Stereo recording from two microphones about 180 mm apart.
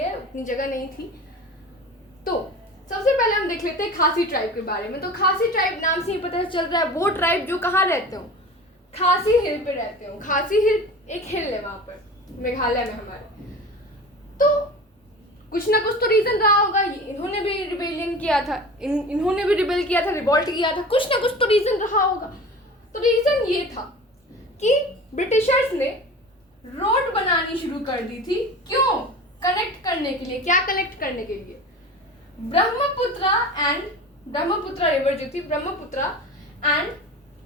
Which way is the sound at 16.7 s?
35° left (ahead or behind).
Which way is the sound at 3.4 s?
50° left (ahead or behind).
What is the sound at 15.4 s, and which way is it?
A woman's voice, 55° left (ahead or behind).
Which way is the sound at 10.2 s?
45° left (ahead or behind).